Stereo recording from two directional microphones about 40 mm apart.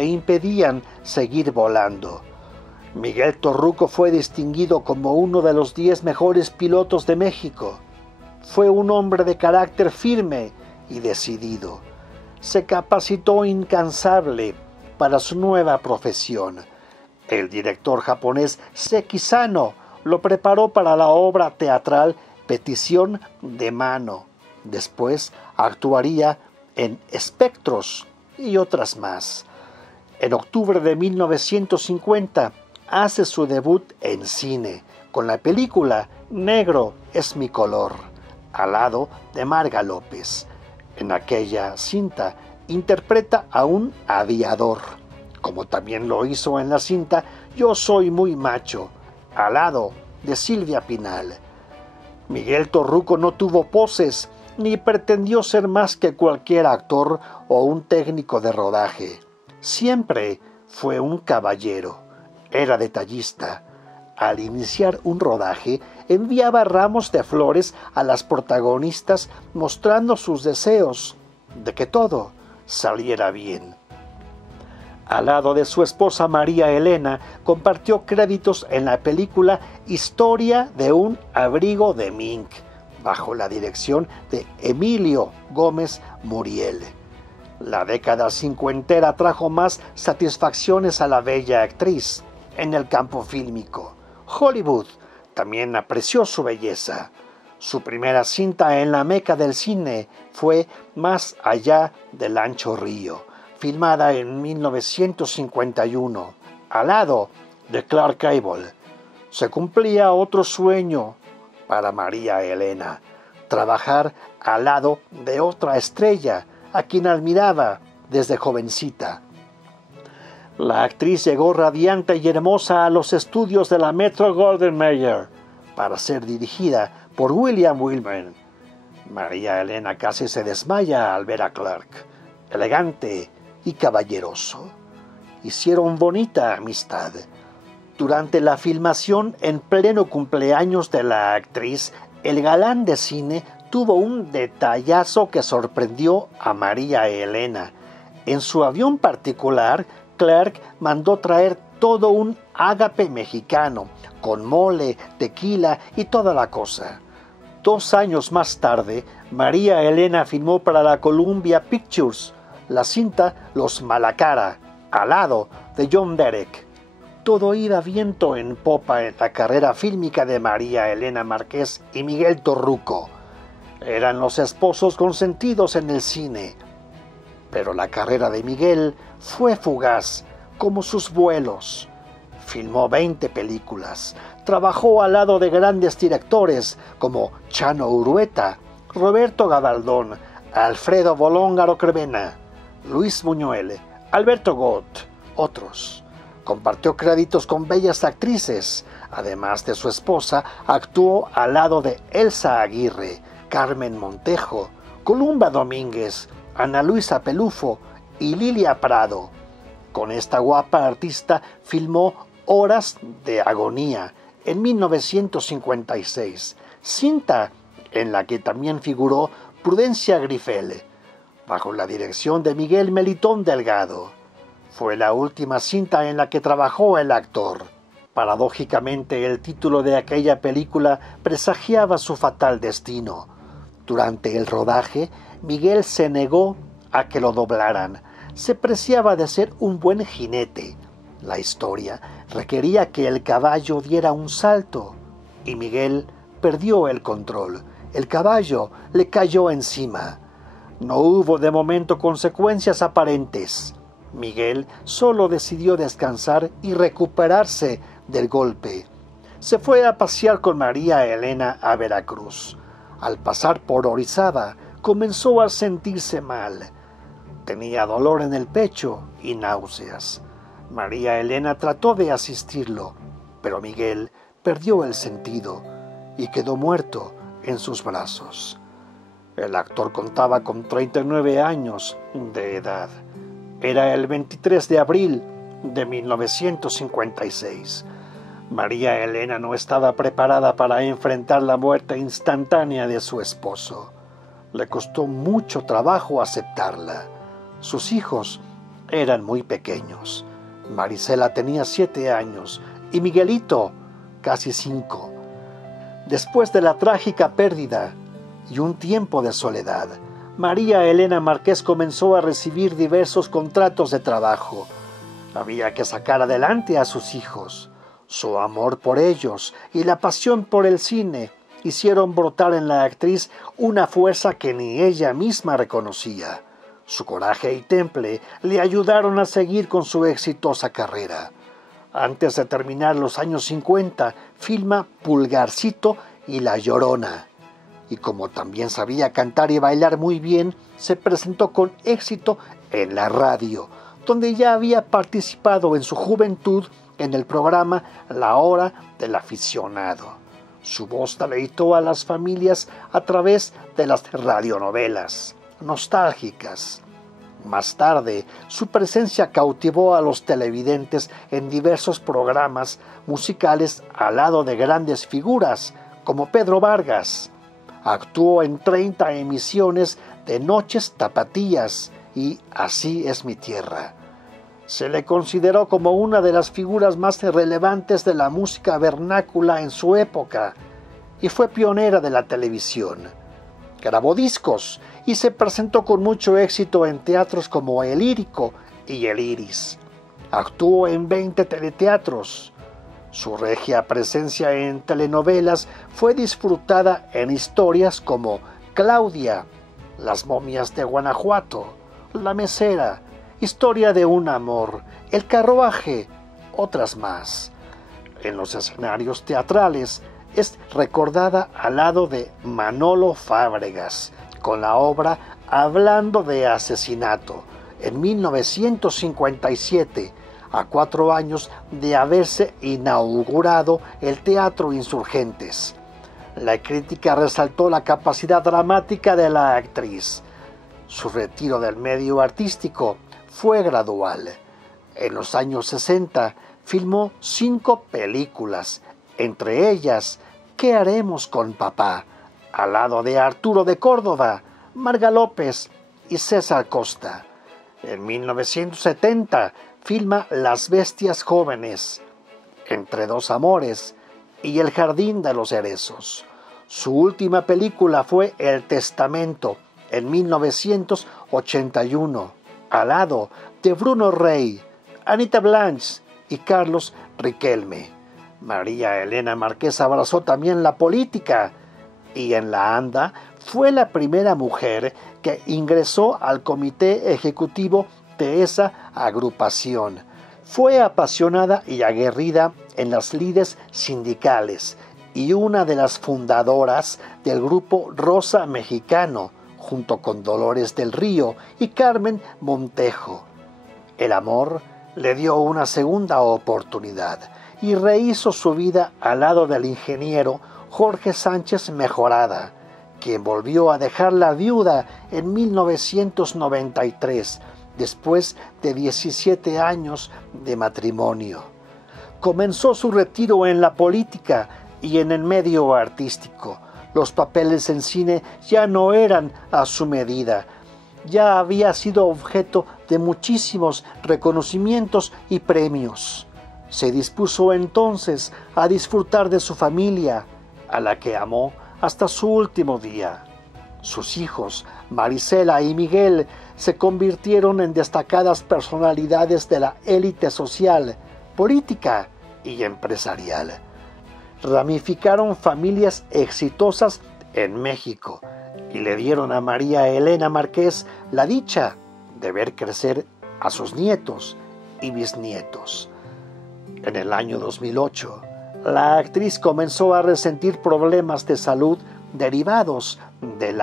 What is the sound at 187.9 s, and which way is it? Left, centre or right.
Speech, centre.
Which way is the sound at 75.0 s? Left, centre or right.
Left.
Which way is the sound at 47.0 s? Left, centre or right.
Centre.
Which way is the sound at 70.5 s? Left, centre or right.
Centre.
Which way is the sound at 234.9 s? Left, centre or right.
Centre.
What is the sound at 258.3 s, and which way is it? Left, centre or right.
Speech, centre.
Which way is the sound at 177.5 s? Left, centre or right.
Left.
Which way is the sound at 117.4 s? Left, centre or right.
Centre.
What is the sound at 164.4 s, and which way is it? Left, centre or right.
Speech, centre.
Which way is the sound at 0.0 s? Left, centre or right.
Left.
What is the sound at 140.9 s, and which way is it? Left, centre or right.
Speech, left.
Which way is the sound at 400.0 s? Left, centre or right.
Left.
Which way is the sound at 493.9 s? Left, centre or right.
Left.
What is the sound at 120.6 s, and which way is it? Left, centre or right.
Speech, centre.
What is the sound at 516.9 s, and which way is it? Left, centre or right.
Speech, left.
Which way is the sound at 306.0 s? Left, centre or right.
Centre.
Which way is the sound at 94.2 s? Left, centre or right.
Centre.